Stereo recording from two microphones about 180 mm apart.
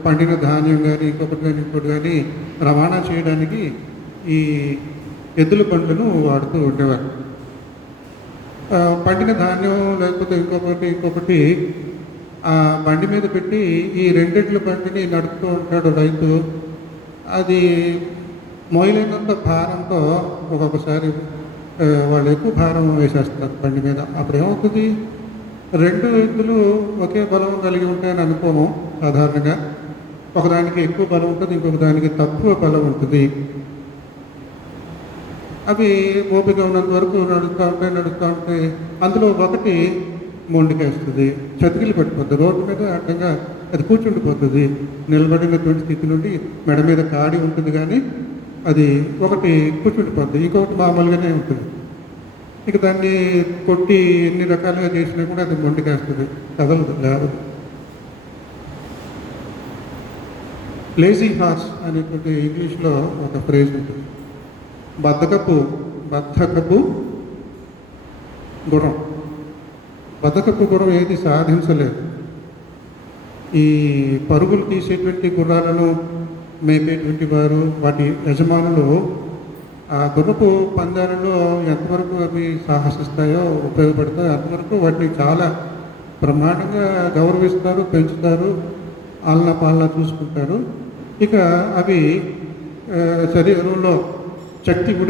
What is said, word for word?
పండిన ధాన్యం కానీ ఇంకొకటి కానీ ఇంకోటి కానీ రవాణా చేయడానికి ఈ ఎద్దుల బండ్లను వాడుతూ ఉండేవారు. పండిన ధాన్యం లేకపోతే ఇంకొకటి ఇంకొకటి ఆ బండి మీద పెట్టి ఈ రెండెడ్ల బండిని నడుపుతూ ఉంటాడు రైతు. అది మోయలేనంత భారంతో ఒక్కొక్కసారి వాళ్ళు ఎక్కువ భారం వేసేస్తారు బండి మీద. అప్పుడు ఏమవుతుంది, రెండు ఎద్దులు ఒకే బలం కలిగి ఉంటాయని అనుకోము. సాధారణంగా ఒకదానికి ఎక్కువ బలం ఉంటుంది, ఇంకొక దానికి తక్కువ బలం ఉంటుంది. అవి ఓపిక ఉన్నంత వరకు నడుస్తూ ఉంటాయి నడుస్తూ ఉంటాయి అందులో ఒకటి మొండికేస్తుంది, చతికిలు పట్టిపోతుంది, రోడ్డు మీద అడ్డంగా అది కూర్చుండిపోతుంది. నిలబడినటువంటి స్థితి నుండి మెడ మీద కాడి ఉంటుంది కానీ అది ఒకటి కూర్చుండిపోతుంది, ఇంకొకటి మామూలుగానే ఉంటుంది. ఇక దాన్ని కొట్టి ఎన్ని రకాలుగా చేసినా కూడా అది మొండికేస్తుంది, కదలదు, లేవదు. లేజీ హార్స్ అనేటువంటి ఇంగ్లీష్లో ఒక ఫ్రేజ్ ఉంటుంది. బద్ధకపు బద్ధకపు గుర్రం. బద్ధకపు గుర్రం ఏది సాధించలేదు. ఈ పరుగులు తీసేటువంటి గుర్రాలను మేపేటువంటి వారు, వాటి యజమానులు ఆ గుర్రపు పందాలలో ఎంతవరకు అవి సాహసిస్తాయో ఉపయోగపడతాయో అంతవరకు వాటిని చాలా బ్రహ్మాండంగా గౌరవిస్తారు, పెంచుతారు, ఆలన పాలన చూసుకుంటారు. ఇక అవి శరీరంలో శక్తి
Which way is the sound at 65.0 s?
65° left (ahead or behind).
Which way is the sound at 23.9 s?
65° left (ahead or behind).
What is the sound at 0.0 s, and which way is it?
Mantra, 65° left (ahead or behind).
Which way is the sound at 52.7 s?
65° left (ahead or behind).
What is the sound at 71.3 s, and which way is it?
A man's voice, 65° left (ahead or behind).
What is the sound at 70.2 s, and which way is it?
Mantra, 65° left (ahead or behind).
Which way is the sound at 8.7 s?
65° left (ahead or behind).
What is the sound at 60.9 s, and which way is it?
Mantra, 65° left (ahead or behind).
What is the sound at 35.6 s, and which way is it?
A man's voice, 65° left (ahead or behind).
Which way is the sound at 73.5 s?
65° left (ahead or behind).